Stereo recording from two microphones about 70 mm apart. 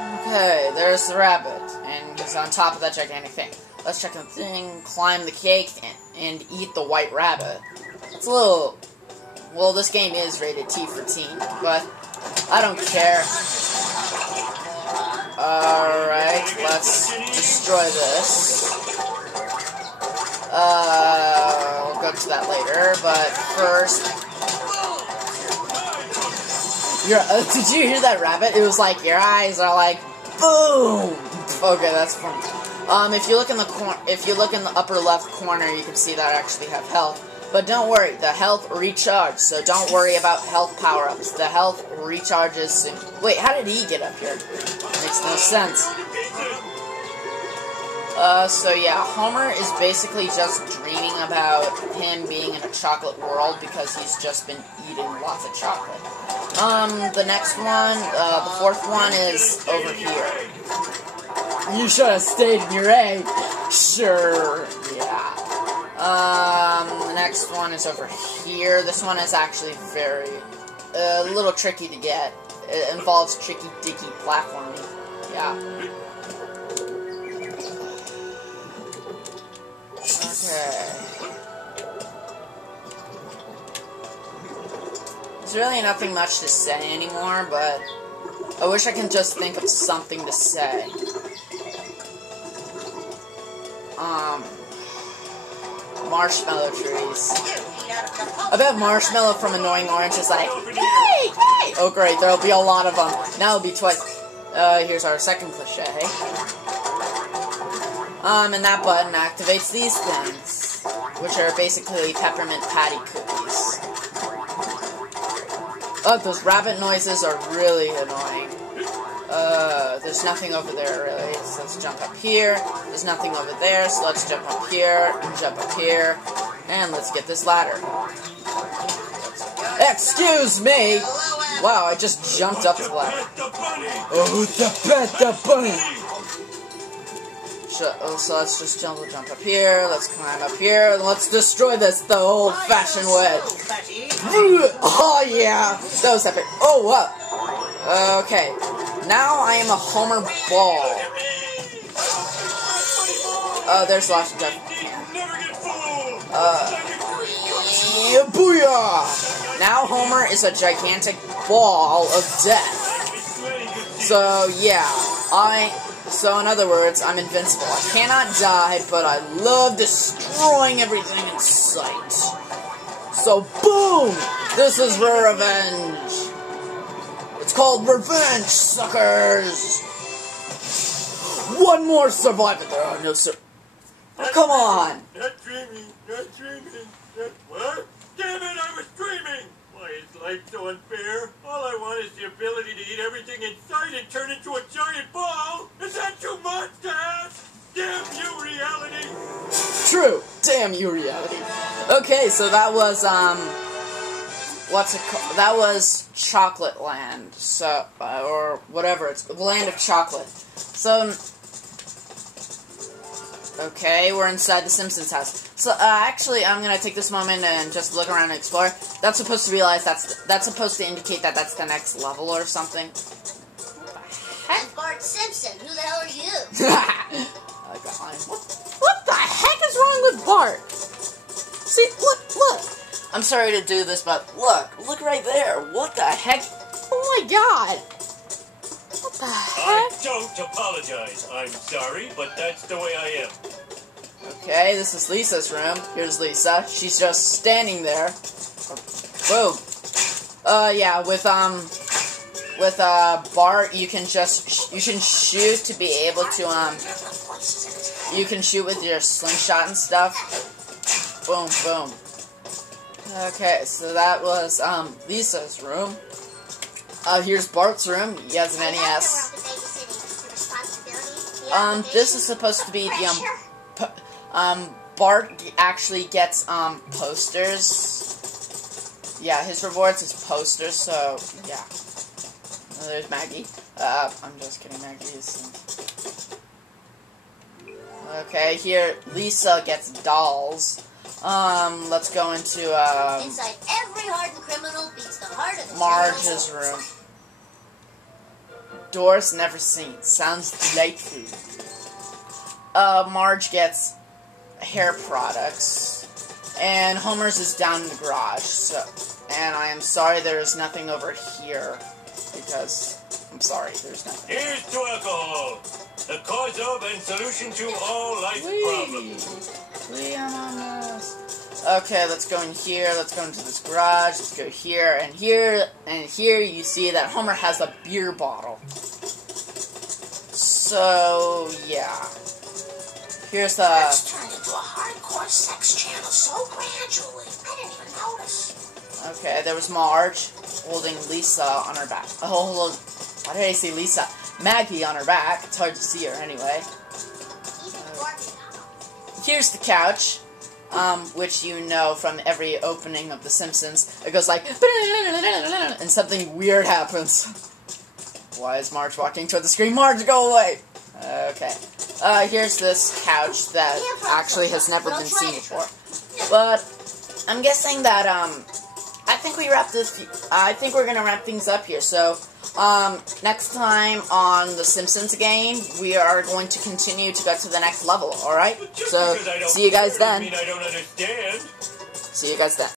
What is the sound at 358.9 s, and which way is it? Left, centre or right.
A woman's voice, right.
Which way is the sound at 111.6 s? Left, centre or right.
Right.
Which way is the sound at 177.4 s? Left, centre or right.
Right.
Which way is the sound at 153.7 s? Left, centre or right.
Right.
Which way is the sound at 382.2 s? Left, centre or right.
Right.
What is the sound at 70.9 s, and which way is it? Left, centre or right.
Speech, right.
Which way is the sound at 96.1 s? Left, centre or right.
Right.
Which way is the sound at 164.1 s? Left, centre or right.
Right.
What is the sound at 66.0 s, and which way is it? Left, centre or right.
Music, right.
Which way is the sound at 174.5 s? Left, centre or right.
Right.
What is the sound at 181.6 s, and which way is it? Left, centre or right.
Speech, right.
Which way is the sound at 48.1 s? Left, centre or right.
Right.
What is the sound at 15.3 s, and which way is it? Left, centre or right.
Music, right.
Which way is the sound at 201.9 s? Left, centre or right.
Right.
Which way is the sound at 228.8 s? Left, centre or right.
Right.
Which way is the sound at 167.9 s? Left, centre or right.
Right.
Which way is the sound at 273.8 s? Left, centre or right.
Right.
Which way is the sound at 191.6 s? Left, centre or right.
Centre.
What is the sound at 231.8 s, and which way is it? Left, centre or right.
A woman's voice, right.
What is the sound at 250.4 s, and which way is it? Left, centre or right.
Speech, right.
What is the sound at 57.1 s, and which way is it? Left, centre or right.
Speech, right.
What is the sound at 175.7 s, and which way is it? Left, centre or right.
Speech, centre.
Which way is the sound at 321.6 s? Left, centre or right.
Right.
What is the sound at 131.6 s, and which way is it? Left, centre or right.
Speech, right.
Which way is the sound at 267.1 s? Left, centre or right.
Right.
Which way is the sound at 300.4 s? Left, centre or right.
Centre.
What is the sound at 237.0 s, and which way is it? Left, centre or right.
A woman's voice, right.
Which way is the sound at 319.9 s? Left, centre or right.
Right.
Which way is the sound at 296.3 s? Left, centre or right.
Right.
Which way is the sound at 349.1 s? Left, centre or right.
Right.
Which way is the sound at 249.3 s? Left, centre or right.
Right.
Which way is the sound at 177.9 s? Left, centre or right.
Right.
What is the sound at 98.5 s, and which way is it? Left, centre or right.
Speech, right.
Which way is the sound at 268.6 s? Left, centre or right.
Right.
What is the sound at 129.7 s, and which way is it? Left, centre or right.
Speech, right.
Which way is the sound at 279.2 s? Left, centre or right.
Right.